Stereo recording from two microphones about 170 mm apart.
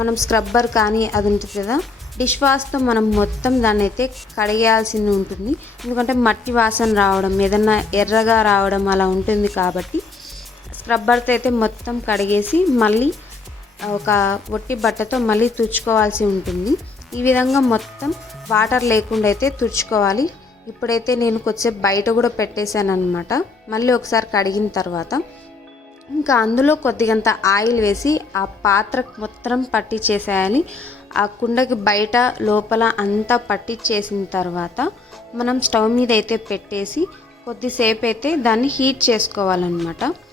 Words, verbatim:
మనం స్క్రబ్బర్ కానీ అది ఉంటుంది కదా, డిష్ వాష్తో మనం మొత్తం దాన్ని అయితే కడిగేయాల్సింది ఉంటుంది. ఎందుకంటే మట్టి వాసన రావడం, ఏదన్నా ఎర్రగా రావడం అలా ఉంటుంది కాబట్టి స్క్రబ్బర్తో అయితే మొత్తం కడిగేసి మళ్ళీ ఒక ఒట్టి బట్టతో మళ్ళీ తుడుచుకోవాల్సి ఉంటుంది. ఈ విధంగా మొత్తం వాటర్ లేకుండా అయితే తుడుచుకోవాలి. ఇప్పుడైతే నేను కొద్దిసేపు బయట కూడా పెట్టేశాను అనమాట, మళ్ళీ ఒకసారి కడిగిన తర్వాత. ఇంకా అందులో కొద్దిగంత ఆయిల్ వేసి ఆ పాత్రకు మొత్తం పట్టించేసేయాలి. ఆ కుండకి బయట లోపల అంతా పట్టించేసిన తర్వాత మనం స్టవ్ మీద అయితే పెట్టేసి కొద్దిసేపు అయితే దాన్ని హీట్ చేసుకోవాలన్నమాట.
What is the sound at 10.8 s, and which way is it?
A woman's voice, 5° left (ahead or behind).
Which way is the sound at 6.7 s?
Centre (ahead or behind).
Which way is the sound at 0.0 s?
15° left (ahead or behind).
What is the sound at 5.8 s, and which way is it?
A woman's voice, centre (ahead or behind).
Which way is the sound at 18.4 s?
15° left (ahead or behind).